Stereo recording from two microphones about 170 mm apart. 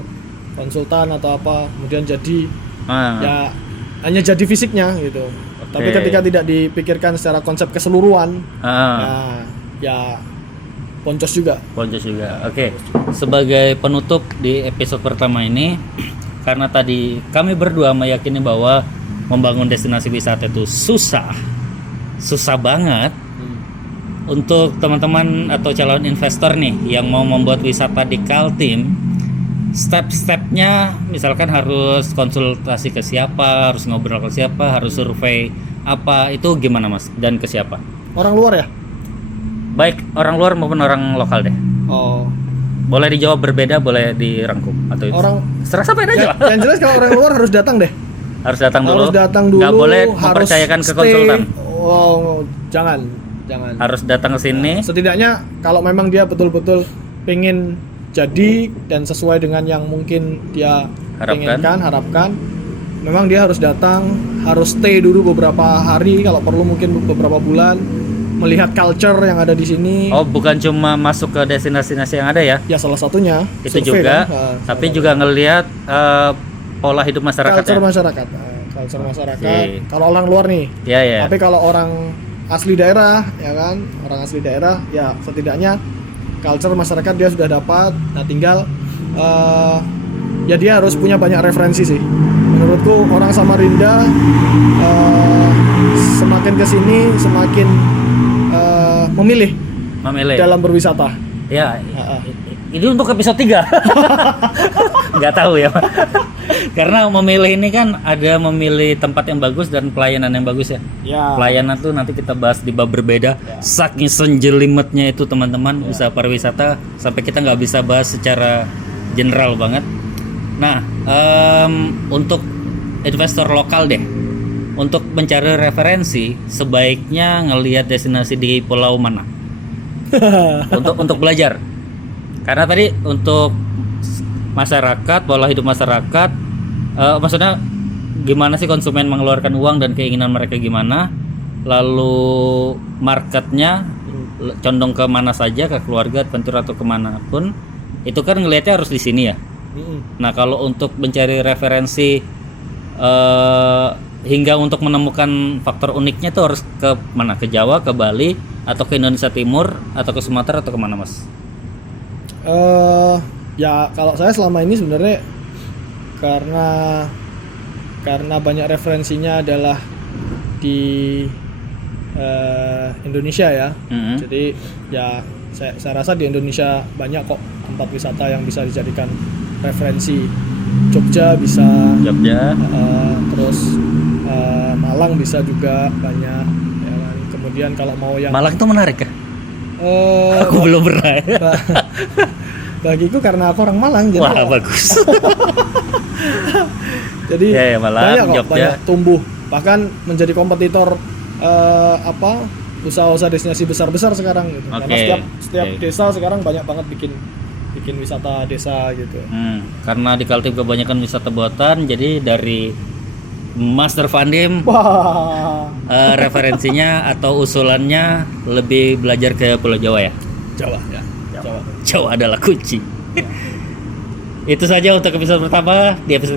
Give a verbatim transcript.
konsultan atau apa, kemudian jadi ah. ya hanya jadi fisiknya gitu. Okay. Tapi ketika tidak dipikirkan secara konsep keseluruhan, ah. ya, ya boncos juga. Boncos juga. Oke. Okay. Sebagai penutup di episode pertama ini, karena tadi kami berdua meyakini bahwa membangun destinasi wisata itu susah, susah banget. Untuk teman-teman atau calon investor nih yang mau membuat wisata di Kaltim, step-stepnya misalkan harus konsultasi ke siapa, harus ngobrol ke siapa, harus survei apa, itu gimana Mas? Dan ke siapa? Orang luar ya? Baik orang luar maupun orang lokal deh. Oh. Boleh dijawab berbeda, boleh dirangkum atau orang serasa beda aja lah. Yang jelas kalau orang luar harus datang deh. Harus datang dulu. Harus datang dulu. Gak boleh mempercayakan ke konsultan. Oh, jangan. Jangan. Harus datang ke sini. Setidaknya kalau memang dia betul-betul pengen jadi dan sesuai dengan yang mungkin dia harapkan. inginkan, harapkan, memang dia harus datang, harus stay dulu beberapa hari, kalau perlu mungkin beberapa bulan, melihat culture yang ada di sini. Oh, bukan cuma masuk ke destinasi-destinasi yang ada ya? Ya salah satunya. Itu juga, kan? Tapi nah, juga ngelihat uh, pola hidup masyarakat. Culture ya? masyarakat, nah, culture masyarakat. Okay. Kalau orang luar nih. Ya ya. Tapi kalau orang asli daerah, ya kan, orang asli daerah, ya setidaknya culture masyarakat dia sudah dapat. Nah tinggal uh, ya dia harus punya banyak referensi sih. Menurutku orang Samarinda uh, semakin kesini semakin uh, memilih, memilih dalam berwisata. Ya, uh-uh. Ini untuk episode tiga. Nggak tahu ya. Karena memilih ini kan ada memilih tempat yang bagus dan pelayanan yang bagus ya. Ya. Pelayanan tuh nanti kita bahas di bab berbeda. Ya. Saking senjelimetnya itu teman-teman ya. Bisa pariwisata sampai kita nggak bisa bahas secara general banget. Nah, um, untuk investor lokal deh, untuk mencari referensi sebaiknya ngelihat destinasi di pulau mana untuk untuk belajar. Karena tadi untuk masyarakat, pola hidup masyarakat, uh, maksudnya gimana sih konsumen mengeluarkan uang dan keinginan mereka gimana, lalu marketnya condong ke mana saja, ke keluarga, adventure atau kemana pun, itu kan ngelihatnya harus di sini ya. Nah kalau untuk mencari referensi uh, hingga untuk menemukan faktor uniknya itu harus ke mana? Ke Jawa, ke Bali, atau ke Indonesia Timur, atau ke Sumatera, atau kemana Mas? Uh, ya kalau saya selama ini sebenarnya karena karena banyak referensinya adalah di uh, Indonesia ya, mm-hmm. jadi ya saya, saya rasa di Indonesia banyak kok tempat wisata yang bisa dijadikan referensi. Jogja bisa, Jogja, uh, terus uh, Malang bisa juga banyak. Ya kan? Kemudian kalau mau yang Malang itu menarik ya? Uh, aku belum pernah. Bagiku karena aku orang Malang jadi. Wah ya. Bagus. Jadi ya, ya, Malang, banyak kok, Jogja. Banyak tumbuh, bahkan menjadi kompetitor uh, apa usaha-usaha destinasi besar-besar sekarang gitu. Okay. Karena setiap setiap okay. desa sekarang banyak banget bikin bikin wisata desa gitu. Hmm, karena di Kaltim kebanyakan wisata buatan, jadi dari Master Vandim uh, referensinya atau usulannya lebih belajar ke Pulau Jawa ya. Jawa ya. Jawa. Jawa adalah kunci. Ya. Itu saja untuk episode pertama. Di episode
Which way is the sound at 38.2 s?
60° right (ahead or behind).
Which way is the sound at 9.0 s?
55° right (ahead or behind).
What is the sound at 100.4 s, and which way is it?
Speech, 55° right (ahead or behind).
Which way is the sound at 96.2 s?
55° right (ahead or behind).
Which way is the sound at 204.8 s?
40° right (ahead or behind).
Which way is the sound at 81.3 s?
60° right (ahead or behind).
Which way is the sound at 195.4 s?
45° right (ahead or behind).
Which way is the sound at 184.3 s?
60° right (ahead or behind).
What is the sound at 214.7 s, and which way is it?
Speech, 25° right (ahead or behind).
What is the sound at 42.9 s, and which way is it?
Speech, 5° right (ahead or behind).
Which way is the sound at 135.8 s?
35° right (ahead or behind).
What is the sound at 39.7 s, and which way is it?
A man's voice, 10° left (ahead or behind).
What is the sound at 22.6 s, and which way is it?
Speech, 50° right (ahead or behind).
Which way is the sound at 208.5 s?
50° right (ahead or behind).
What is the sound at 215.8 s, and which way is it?
Speech, 55° right (ahead or behind).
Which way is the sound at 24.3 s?
45° right (ahead or behind).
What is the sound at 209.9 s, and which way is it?
A man's voice, 35° right (ahead or behind).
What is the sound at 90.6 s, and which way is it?
Speech, 60° right (ahead or behind).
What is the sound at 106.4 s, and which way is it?
A man's voice, 40° right (ahead or behind).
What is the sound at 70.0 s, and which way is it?
Speech, centre (ahead or behind).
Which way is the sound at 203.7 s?
60° right (ahead or behind).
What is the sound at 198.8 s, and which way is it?
Speech, 60° right (ahead or behind).